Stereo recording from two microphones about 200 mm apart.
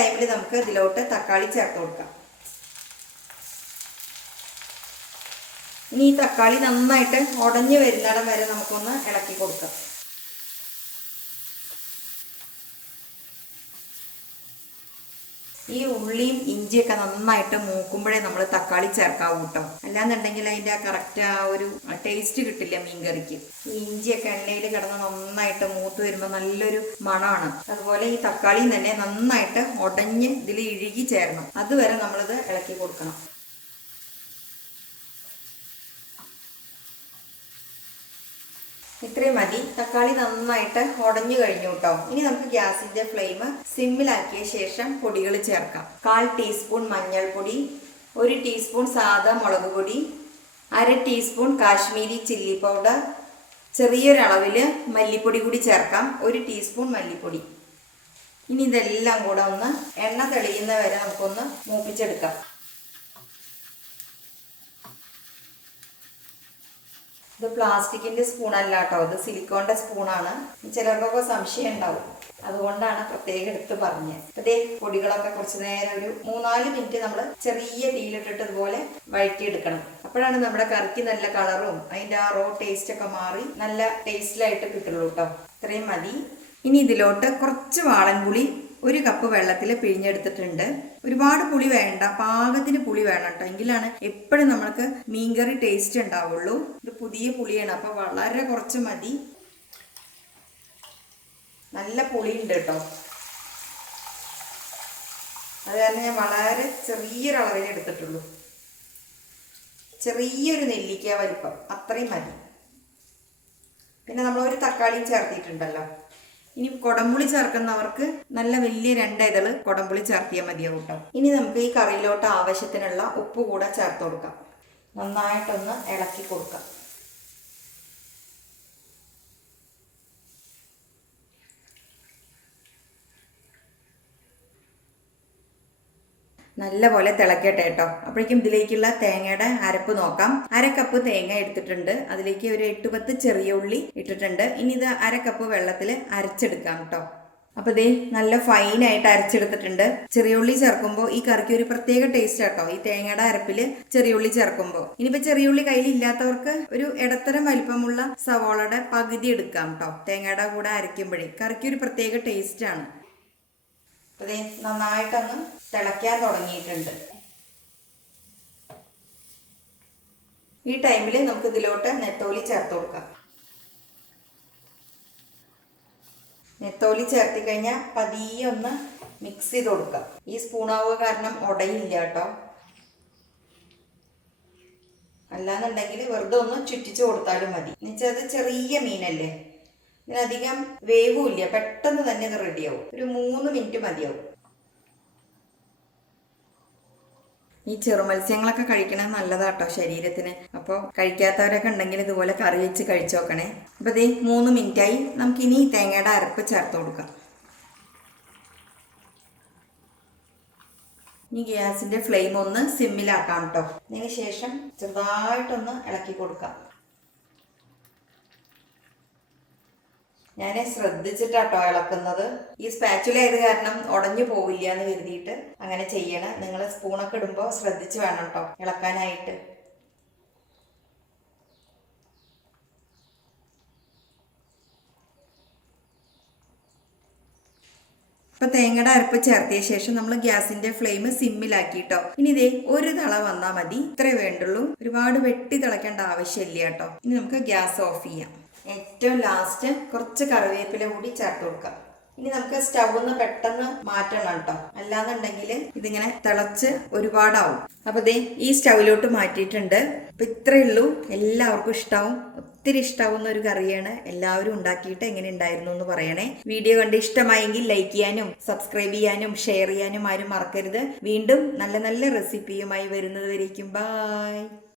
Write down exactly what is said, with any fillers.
ടൈമിൽ നമുക്ക് ഇതിലോട്ട് തക്കാളി ചേർത്ത് കൊടുക്കാം. ഇനി ഈ തക്കാളി നന്നായിട്ട് ഉടഞ്ഞു വരുന്നിടം വരെ നമുക്കൊന്ന് ഇളക്കി കൊടുക്കാം. ഈ ഉള്ളിയും ഇഞ്ചിയൊക്കെ നന്നായിട്ട് മൂക്കുമ്പോഴേ നമ്മൾ തക്കാളി ചേർക്കാവൂ കേട്ടോ. അല്ലാന്നുണ്ടെങ്കിൽ അതിൻ്റെ കറക്റ്റ് ആ ഒരു ടേസ്റ്റ് കിട്ടില്ല മീൻകറിക്ക്. ഈ ഇഞ്ചിയൊക്കെ എണ്ണയിൽ കിടന്ന് നന്നായിട്ട് മൂത്ത് വരുമ്പോൾ നല്ലൊരു മണമാണ്. അതുപോലെ ഈ തക്കാളിയും തന്നെ നന്നായിട്ട് ഉടഞ്ഞ് ഇതിൽ ഇഴുകി ചേരണം. അതുവരെ നമ്മളിത് ഇളക്കി കൊടുക്കണം. ഇത്രയും മതി. തക്കാളി നന്നായിട്ട് ഉടഞ്ഞു കഴിഞ്ഞു കേട്ടോ. ഇനി നമുക്ക് ഗ്യാസിന്റെ ഫ്ലെയിം സിമ്മിലാക്കിയ ശേഷം പൊടികൾ ചേർക്കാം. കാൽ ടീസ്പൂൺ മഞ്ഞൾപ്പൊടി, ഒരു ടീസ്പൂൺ സാദാ മുളക് പൊടി, അര ടീസ്പൂൺ കാശ്മീരി ചില്ലി പൗഡർ, ചെറിയൊരളവിൽ മല്ലിപ്പൊടി കൂടി ചേർക്കാം, ഒരു ടീസ്പൂൺ മല്ലിപ്പൊടി. ഇനി ഇതെല്ലാം കൂടെ ഒന്ന് എണ്ണ തെളിയുന്ന വരെ നമുക്കൊന്ന് മൂപ്പിച്ചെടുക്കാം. ഇത് പ്ലാസ്റ്റിക്കിന്റെ സ്പൂണല്ല കേട്ടോ, ഇത് സിലിക്കോണിന്റെ സ്പൂണാണ്. ചിലർക്കൊക്കെ സംശയം ഉണ്ടാവും, അതുകൊണ്ടാണ് പ്രത്യേകം എടുത്ത് പറഞ്ഞത്. അതേ പൊടികളൊക്കെ കുറച്ച് നേരം ഒരു മൂന്നാല് മിനിറ്റ് നമ്മൾ ചെറിയ തീയിലിട്ടിട്ട് ഇതുപോലെ വഴറ്റിയെടുക്കണം. അപ്പോഴാണ് നമ്മുടെ കറിക്ക് നല്ല കളറും അതിൻ്റെ ആ റോ ടേസ്റ്റ് ഒക്കെ മാറി നല്ല ടേസ്റ്റിലായിട്ട് കിട്ടുള്ളൂ കേട്ടോ. ഇത്രയും മതി. ഇനി ഇതിലോട്ട് കുറച്ച് വാളൻപുളി ഒരു കപ്പ് വെള്ളത്തിൽ പിഴിഞ്ഞെടുത്തിട്ടുണ്ട്. ഒരുപാട് പുളി വേണ്ട, പാകത്തിന് പുളി വേണം കേട്ടോ. എങ്കിലാണ് എപ്പോഴും നമ്മൾക്ക് മീൻകറി ടേസ്റ്റ് ഉണ്ടാവുള്ളൂ. ഇത് പുതിയ പുളിയാണ്, അപ്പോൾ വളരെ കുറച്ച് മതി. നല്ല പുളിയുണ്ട് കേട്ടോ. അത് കാരണം ഞാൻ വളരെ ചെറിയൊരളവിൽ എടുത്തിട്ടുള്ളൂ. ചെറിയൊരു നെല്ലിക്ക വലിപ്പം അത്രയും മതി. പിന്നെ നമ്മളൊരു തക്കാളി ചേർത്തിട്ടുണ്ടല്ലോ. ഇനി കൊടംപുളി ചേർക്കുന്നവർക്ക് നല്ല വലിയ രണ്ടിതള് കൊടംപുളി ചേർത്തിയാൽ മതിയാവും കേട്ടോ. ഇനി നമുക്ക് ഈ കറിയിലോട്ട് ആവശ്യത്തിനുള്ള ഉപ്പ് കൂടെ ചേർത്ത് കൊടുക്കാം. നന്നായിട്ടൊന്ന് ഇളക്കി കൊടുക്കാം. നല്ലപോലെ തിളക്കട്ടെ കേട്ടോ. അപ്പോഴേക്കും ഇതിലേക്കുള്ള തേങ്ങയുടെ അരപ്പ് നോക്കാം. അര കപ്പ് തേങ്ങ എടുത്തിട്ടുണ്ട്. അതിലേക്ക് ഒരു എട്ട് പത്ത് ചെറിയ ഉള്ളി ഇട്ടിട്ടുണ്ട്. ഇനി ഇത് അര കപ്പ് വെള്ളത്തിൽ അരച്ചെടുക്കാം കേട്ടോ. അപ്പോൾ ദേ നല്ല ഫൈനായിട്ട് അരച്ചെടുത്തിട്ടുണ്ട്. ചെറിയ ഉള്ളി ചേർക്കുമ്പോൾ ഈ കറിക്ക് ഒരു പ്രത്യേക ടേസ്റ്റ് കേട്ടോ, ഈ തേങ്ങയുടെ അരപ്പിൽ ചെറിയ ഉള്ളി ചേർക്കുമ്പോൾ. ഇനിയിപ്പോൾ ചെറിയ ഉള്ളി കയ്യിലില്ലാത്തവർക്ക് ഒരു ഇടത്തരം വലിപ്പമുള്ള സവാളയുടെ പകുതി എടുക്കാം കേട്ടോ. തേങ്ങയുടെ കൂടെ അരയ്ക്കുമ്പോഴേ കറിക്ക് ഒരു പ്രത്യേക ടേസ്റ്റാണ്. അതെ നന്നായിട്ടൊന്ന് തിളയ്ക്കാൻ തുടങ്ങിയിട്ടുണ്ട്. ഈ ടൈമിൽ നമുക്ക് ഇതിലോട്ട് നെത്തോലി ചേർത്ത് കൊടുക്കാം. നെത്തോലി ചേർത്തി കഴിഞ്ഞാൽ പതിയെ ഒന്ന് മിക്സ് ചെയ്ത് കൊടുക്കാം. ഈ സ്പൂണാവുക കാരണം ഉടയില്ല കേട്ടോ. അല്ലാന്നുണ്ടെങ്കിൽ വെറുതെ ഒന്ന് ചുറ്റിച്ച് കൊടുത്താലും മതി. എന്നുവെച്ചാൽ അത് ചെറിയ മീനല്ലേ, ഇതിനധികം വേവുമില്ല, പെട്ടെന്ന് തന്നെ ഇത് റെഡിയാവും. ഒരു മൂന്ന് മിനിറ്റ് മതിയാവും. ഈ ചെറുമത്സ്യങ്ങളൊക്കെ കഴിക്കണത് നല്ലതാട്ടോ ശരീരത്തിന്. അപ്പോൾ കഴിക്കാത്തവരൊക്കെ ഉണ്ടെങ്കിൽ ഇതുപോലെ കറി വെച്ച് കഴിച്ചു നോക്കണേ. അപ്പോൾ ദേ മൂന്ന് മിനിറ്റായി. നമുക്കിനി തേങ്ങയുടെ അരപ്പ് ചേർത്ത് കൊടുക്കാം. ഇനി ഗ്യാസിൻ്റെ ഫ്ലെയിം ഒന്ന് സിമ്മിലാക്കാം കേട്ടോ. അതിന് ശേഷം ചെറുതായിട്ടൊന്ന് ഇളക്കി കൊടുക്കാം. ഞാൻ ശ്രദ്ധിച്ചിട്ടാട്ടോ ഇളക്കുന്നത്. ഈ സ്പാച്ചുല ആയത് കാരണം ഉടഞ്ഞു പോവില്ല എന്ന് കരുതിയിട്ട് അങ്ങനെ ചെയ്യണം. നിങ്ങൾ സ്പൂണൊക്കെ ഇടുമ്പോൾ ശ്രദ്ധിച്ച് വേണം കേട്ടോ ഇളക്കാനായിട്ട്. അപ്പോൾ തേങ്ങയുടെ അരപ്പ് ചേർത്തിയ ശേഷം നമ്മൾ ഗ്യാസിന്റെ ഫ്ലെയിം സിമ്മിലാക്കിട്ടോ. ഇനി ഇതേ ഒരു തള വന്നാൽ മതി, ഇത്രേ വേണ്ടുള്ളൂ. ഒരുപാട് വെട്ടി തിളക്കേണ്ട ആവശ്യമില്ല കേട്ടോ. ഇനി നമുക്ക് ഗ്യാസ് ഓഫ് ചെയ്യാം. ഏറ്റവും ലാസ്റ്റ് കുറച്ച് കറിവേപ്പില കൂടി ചേർത്ത് കൊടുക്കാം. ഇനി നമുക്ക് സ്റ്റൗന്ന് പെട്ടെന്ന് മാറ്റണം കേട്ടോ, അല്ലാന്നുണ്ടെങ്കിൽ ഇതിങ്ങനെ തിളച്ച് ഒരുപാടാവും. അപ്പോൾ ദേ ഈ സ്റ്റൗവിലോട്ട് മാറ്റിയിട്ടുണ്ട്. അപ്പം ഇത്രയേ ഉള്ളൂ. എല്ലാവർക്കും ഇഷ്ടാവും, ഒത്തിരി ഇഷ്ടാവുന്ന ഒരു കറിയാണ്. എല്ലാവരും ഉണ്ടാക്കിയിട്ട് എങ്ങനെ ഉണ്ടായിരുന്നു എന്ന് പറയണേ. വീഡിയോ കണ്ട് ഇഷ്ടമായെങ്കിൽ ലൈക്ക് ചെയ്യാനും സബ്സ്ക്രൈബ് ചെയ്യാനും ഷെയർ ചെയ്യാനും ആരും മറക്കരുത്. വീണ്ടും നല്ല നല്ല റെസിപ്പിയുമായി വരുന്നത് വരേക്കും ബായ്.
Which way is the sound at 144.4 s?
45° left (ahead or behind).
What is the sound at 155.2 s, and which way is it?
A woman's voice, 45° left (ahead or behind).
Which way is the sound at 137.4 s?
40° left (ahead or behind).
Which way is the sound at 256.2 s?
45° left (ahead or behind).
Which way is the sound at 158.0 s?
45° left (ahead or behind).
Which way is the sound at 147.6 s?
40° left (ahead or behind).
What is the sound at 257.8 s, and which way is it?
A woman's voice, 30° left (ahead or behind).